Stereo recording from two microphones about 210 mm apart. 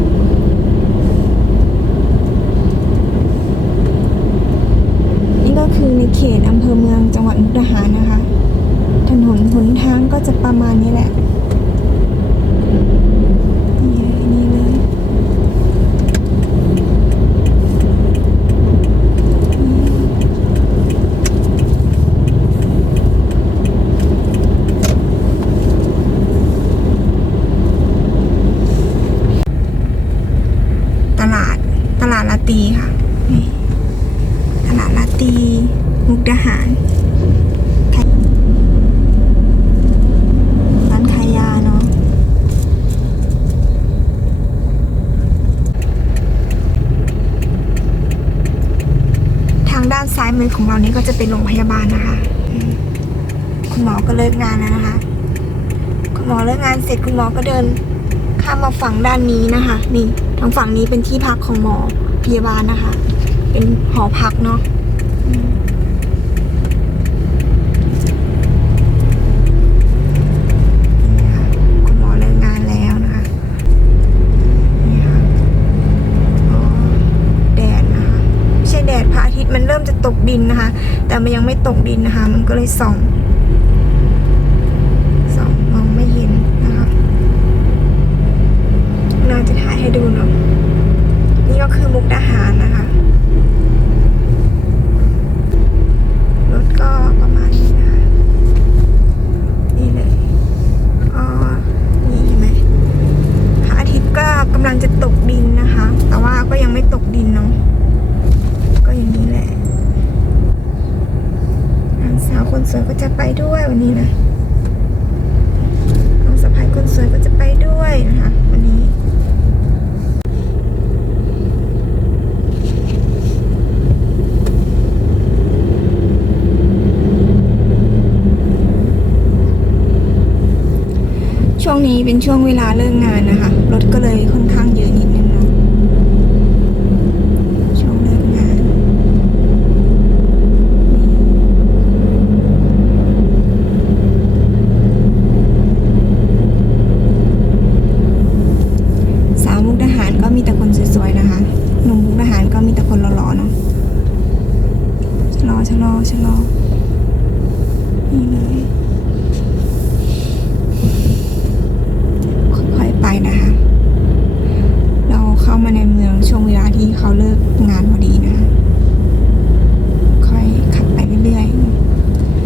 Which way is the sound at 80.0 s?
10° left (ahead or behind).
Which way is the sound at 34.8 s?
5° left (ahead or behind).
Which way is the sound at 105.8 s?
10° left (ahead or behind).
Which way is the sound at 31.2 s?
5° left (ahead or behind).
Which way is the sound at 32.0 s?
5° left (ahead or behind).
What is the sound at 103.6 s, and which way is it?
Vehicle, 10° left (ahead or behind).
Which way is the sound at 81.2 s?
10° left (ahead or behind).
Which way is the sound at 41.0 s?
20° left (ahead or behind).